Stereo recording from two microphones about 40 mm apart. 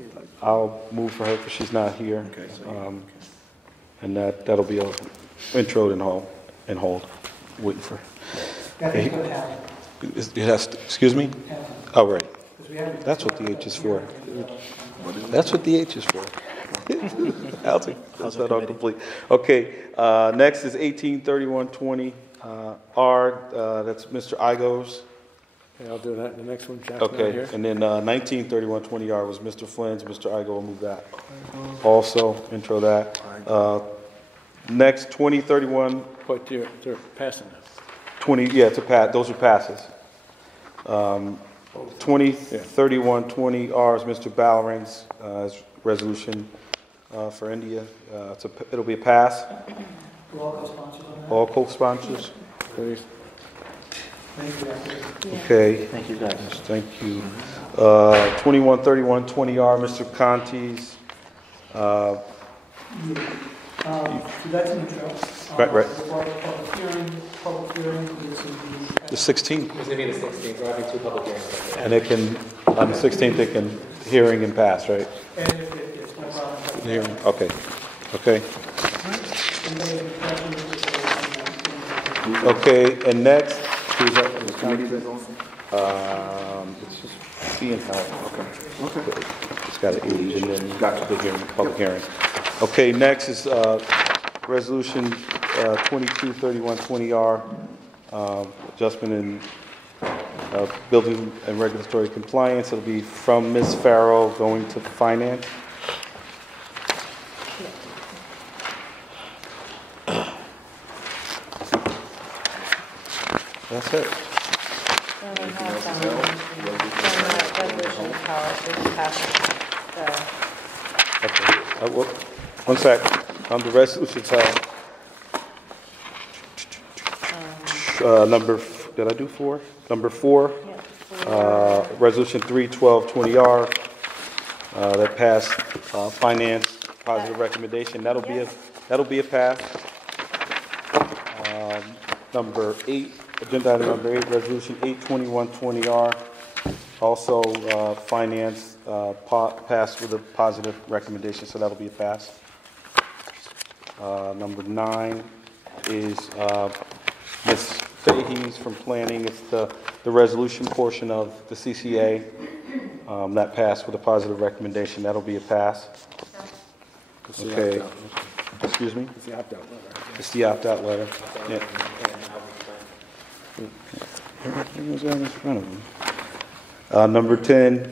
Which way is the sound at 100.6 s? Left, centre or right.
Centre.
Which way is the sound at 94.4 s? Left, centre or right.
Centre.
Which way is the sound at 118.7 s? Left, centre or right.
Left.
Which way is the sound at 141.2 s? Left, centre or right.
Right.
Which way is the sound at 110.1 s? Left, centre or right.
Right.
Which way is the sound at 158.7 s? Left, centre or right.
Centre.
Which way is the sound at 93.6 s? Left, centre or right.
Centre.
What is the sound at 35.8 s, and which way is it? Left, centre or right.
Speech, right.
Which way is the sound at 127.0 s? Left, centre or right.
Right.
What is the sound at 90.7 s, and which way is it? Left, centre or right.
Speech, right.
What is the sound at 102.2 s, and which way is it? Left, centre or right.
Speech, centre.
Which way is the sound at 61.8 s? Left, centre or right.
Centre.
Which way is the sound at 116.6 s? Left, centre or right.
Centre.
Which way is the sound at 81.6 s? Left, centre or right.
Right.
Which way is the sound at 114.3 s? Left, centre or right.
Centre.